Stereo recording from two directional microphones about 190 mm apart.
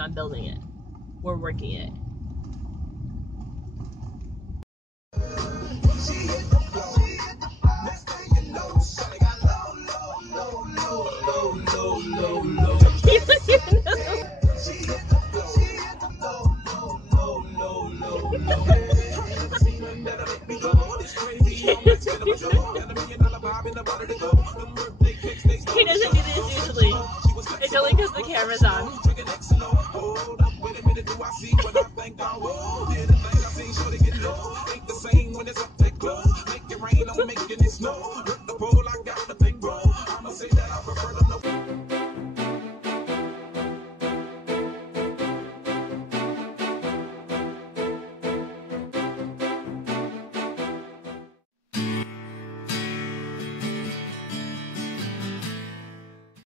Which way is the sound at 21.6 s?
15° right (ahead or behind).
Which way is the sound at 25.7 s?
15° right (ahead or behind).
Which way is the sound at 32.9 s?
Centre (ahead or behind).